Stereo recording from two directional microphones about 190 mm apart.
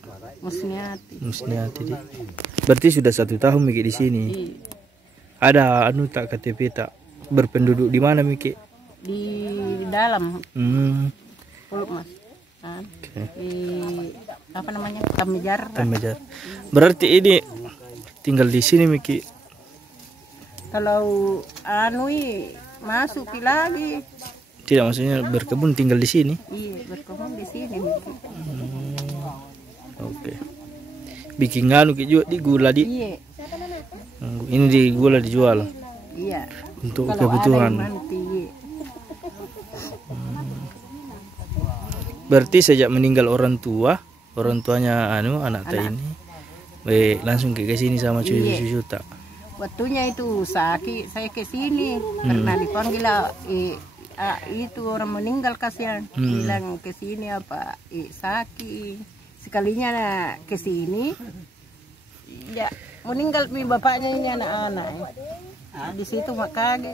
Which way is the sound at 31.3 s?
10° right (ahead or behind).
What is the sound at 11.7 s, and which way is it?
Speech, 25° left (ahead or behind).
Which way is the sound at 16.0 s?
Centre (ahead or behind).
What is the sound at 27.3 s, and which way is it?
Speech, 15° left (ahead or behind).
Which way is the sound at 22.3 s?
15° left (ahead or behind).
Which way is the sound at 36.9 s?
5° right (ahead or behind).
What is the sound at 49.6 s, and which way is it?
Speech, 10° left (ahead or behind).